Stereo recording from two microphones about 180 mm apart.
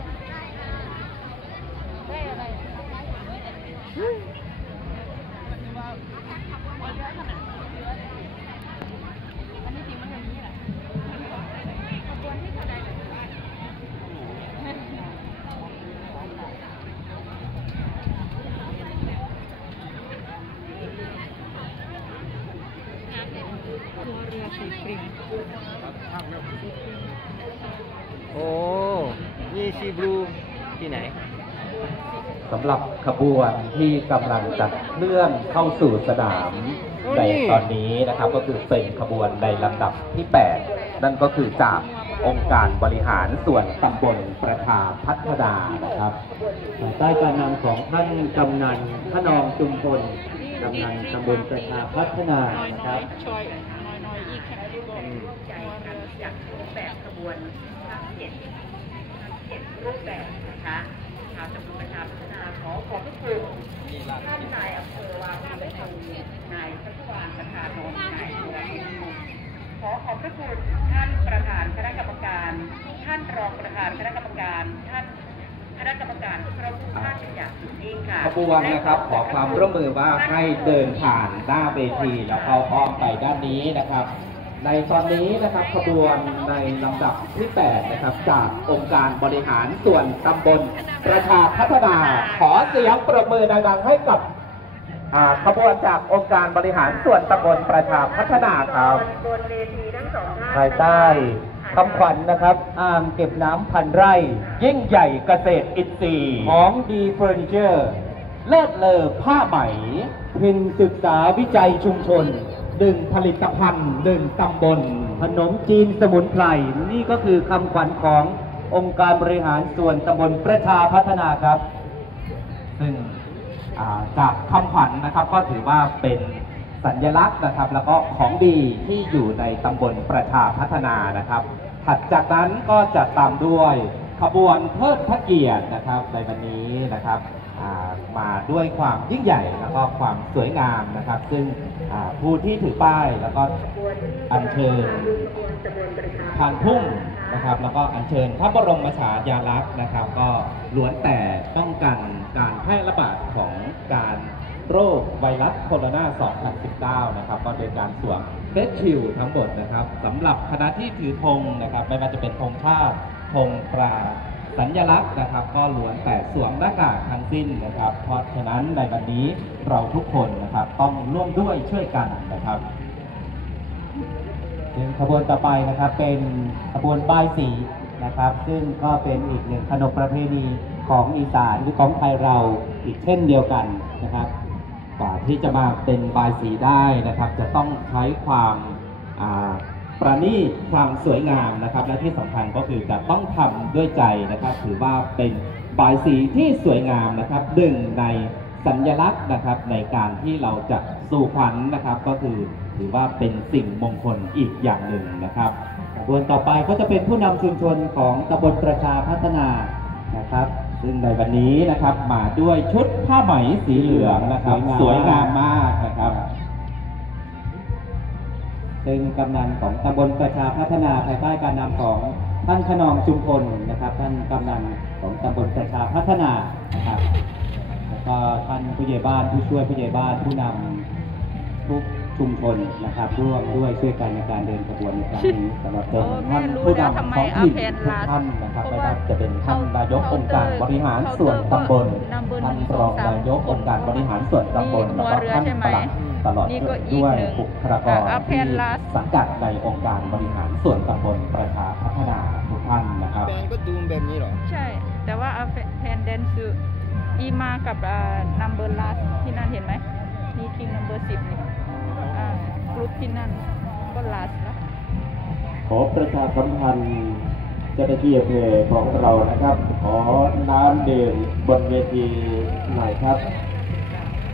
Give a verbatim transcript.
โอ้นี่ซีบลูที่ไหนสำหรับขบวนที่กำลังจะเคลื่อนเข้าสู่สนามในตอนนี้นะครับก็คือเป็นขบวนในลำดับที่แปดนั่นก็คือจากองค์การบริหารส่วนตำบลประชาพัฒนานะครับภายใต้การนำของท่านกำนันพนองจุมพลกำนันตำบลประชาพัฒนานะครับจากรูปแบบขบวนทั้งเจ็ดเจ็ดรูปแบบนะคะชาวตำบลประชาพัฒนาขอขอบพระคุณท่านนายอำเภอวาปีและทางนายชัชวาลประธานนนท์นายสุรพงศ์ขอขอบพระคุณท่านประธานคณะกรรมการท่านรองประธานคณะกรรมการท่านคณะกรรมการทุกท่านอย่างยิ่งค่ะขบวนนะครับขอความร่วมมือว่าให้เดินผ่านหน้าเวทีแล้วเข้าอ้อมไปด้านนี้นะครับในตอนนี้นะครับขบวนในลำดับที่แปดนะครับจากองค์การบริหารส่วนตำบลประชาพัฒนาขอเสียงปรบมือดังๆให้กับขบวนจากองค์การบริหารส่วนตำบลประชาพัฒนาครับภายใต้คำขวัญนะครับอ่างเก็บน้ำพันไร่ยิ่งใหญ่เกษตรอินทรีย์ของดีเฟอร์นิเจอร์เลิศเลอผ้าไหมพินศึกษาวิจัยชุมชนหนึ่งผลิตภัณฑ์หนึ่งตำบลขนมจีนสมุนไพรนี่ก็คือคำขวัญขององค์การบริหารส่วนตำบลประชาพัฒนาครับซึ่งจากคำขวัญนะครับก็ถือว่าเป็นสัญลักษณ์นะครับแล้วก็ของดีที่อยู่ในตำบลประชาพัฒนานะครับถัดจากนั้นก็จะตามด้วยขบวนเทิดพระเกียรตินะครับในวันนี้นะครับมาด้วยความยิ่งใหญ่แล้วก็ความสวยงามนะครับซึ่งผู้ที่ถือป้ายแล้วก็อัญเชิญพานพุ่มนะครับแล้วก็อัญเชิญพระบรมฉายาลักษณ์นะครับก็ล้วนแต่ป้องกันการแพร่ระบาดของการโรคไวรัสโคโรนา สองพันสิบเก้า นะครับก็โดยการสวมเฟสชิลด์ทั้งหมดนะครับสำหรับคณะที่ถือธงนะครับไม่ว่าจะเป็นธงชาติธงตราสัญลักษณ์นะครับก็ล้วนแต่สวมหน้ากากทั้งสิ้นนะครับเพราะฉะนั้นในวันนี้เราทุกคนนะครับต้องร่วมด้วยช่วยกันนะครับซึ่งขบวนต่อไปนะครับเป็นขบวนบายสีนะครับซึ่งก็เป็นอีกหนึ่งขนบประเพณีของอีสานหรือของไทยเราอีกเช่นเดียวกันนะครับกว่าที่จะมาเป็นบายสีได้นะครับจะต้องใช้ความประณีตความสวยงามนะครับและที่สำคัญก็คือจะต้องทำด้วยใจนะครับถือว่าเป็นบายสีที่สวยงามนะครับหนึ่งในสัญลักษณ์นะครับในการที่เราจะสู่ขวัญนะครับก็คือถือว่าเป็นสิ่งมงคลอีกอย่างหนึ่งนะครับขบวนต่อไปก็จะเป็นผู้นำชุมชนของตำบลประชาพัฒนานะครับซึ่งในวันนี้นะครับมาด้วยชุดผ้าไหมสีเหลืองนะครับสวยงามมากนะครับซึ่งกำนันของตำบลประชาพัฒนาภายใต้การนำของท่านขนองจุมพลนะครับท่านกำนันของตำบลประชาพัฒนานะครับแล้วก็ท่านผู้ใหญ่บ้านผู้ช่วยผู้ใหญ่บ้านผู้นำทุกชุมชนนะครับร่วมด้วยช่วยกันในการเดินขบวนในครั้งนี้สำหรับท่านผู้นำท้องถิ่นทุกท่านนะครับไม่ว่าจะเป็นท่านนายกองค์การบริหารส่วนตำบลท่านรองนายกองค์การบริหารส่วนตำบลแล้วก็ท่านปลัดตลอดด้วยบุคลากรที่สังกัดในองค์การบริหารส่วนตำบลประชาพัฒนาทุกท่านนะครับแพนก็ดูแบบนี้หรอใช่แต่ว่าแพนเดนซูอีมากับนัมเบอร์ลาสที่นั่นเห็นไหมนี่ทีมนัมเบอร์สิบนี่กรุ๊ปที่นั่นก็ลาสแล้วขอประชาสัมพันธ์เจ้าหน้าที่อำเภอของเรานะครับขอน้ำดื่มบนเวทีหน่อยครับ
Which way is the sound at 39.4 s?
10° left (ahead or behind).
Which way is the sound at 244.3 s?
25° right (ahead or behind).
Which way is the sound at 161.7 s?
35° right (ahead or behind).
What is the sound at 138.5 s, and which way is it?
Speech, 20° right (ahead or behind).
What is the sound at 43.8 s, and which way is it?
Speech, 40° right (ahead or behind).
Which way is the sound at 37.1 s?
Centre (ahead or behind).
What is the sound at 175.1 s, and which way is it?
A man's voice, 25° right (ahead or behind).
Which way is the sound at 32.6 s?
10° right (ahead or behind).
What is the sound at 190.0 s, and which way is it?
A woman's voice, 40° right (ahead or behind).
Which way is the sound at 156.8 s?
20° right (ahead or behind).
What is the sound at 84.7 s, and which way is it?
A man's voice, 55° right (ahead or behind).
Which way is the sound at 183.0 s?
35° right (ahead or behind).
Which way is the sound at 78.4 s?
60° right (ahead or behind).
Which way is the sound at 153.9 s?
50° right (ahead or behind).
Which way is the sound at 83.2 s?
35° right (ahead or behind).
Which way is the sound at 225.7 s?
35° right (ahead or behind).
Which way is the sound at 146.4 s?
35° right (ahead or behind).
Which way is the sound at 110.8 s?
20° right (ahead or behind).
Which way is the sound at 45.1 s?
20° right (ahead or behind).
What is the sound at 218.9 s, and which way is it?
A man's voice, 35° right (ahead or behind).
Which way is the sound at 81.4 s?
45° right (ahead or behind).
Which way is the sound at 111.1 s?
5° right (ahead or behind).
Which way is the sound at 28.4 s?
15° left (ahead or behind).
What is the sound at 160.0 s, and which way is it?
A man's voice, 60° right (ahead or behind).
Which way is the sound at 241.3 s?
20° right (ahead or behind).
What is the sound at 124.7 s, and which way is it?
A man's voice, 10° right (ahead or behind).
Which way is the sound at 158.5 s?
65° right (ahead or behind).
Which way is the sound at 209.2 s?
30° right (ahead or behind).